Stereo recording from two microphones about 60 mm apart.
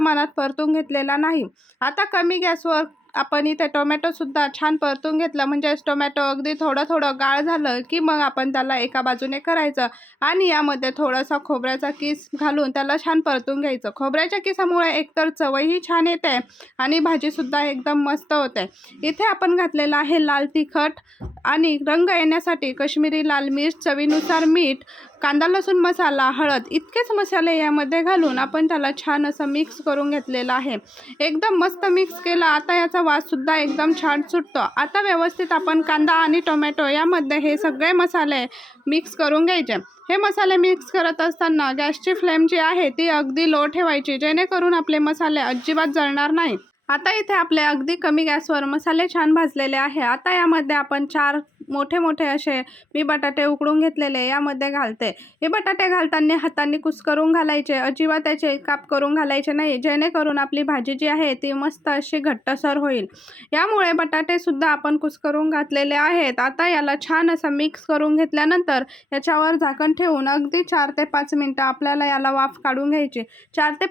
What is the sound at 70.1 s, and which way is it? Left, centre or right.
Speech, left.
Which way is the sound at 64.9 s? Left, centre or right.
Centre.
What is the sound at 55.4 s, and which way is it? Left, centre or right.
Speech, left.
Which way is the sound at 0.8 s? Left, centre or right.
Left.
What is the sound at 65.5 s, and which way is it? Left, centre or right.
Speech, centre.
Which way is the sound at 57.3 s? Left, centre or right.
Left.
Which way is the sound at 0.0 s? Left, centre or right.
Left.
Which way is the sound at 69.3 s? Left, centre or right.
Left.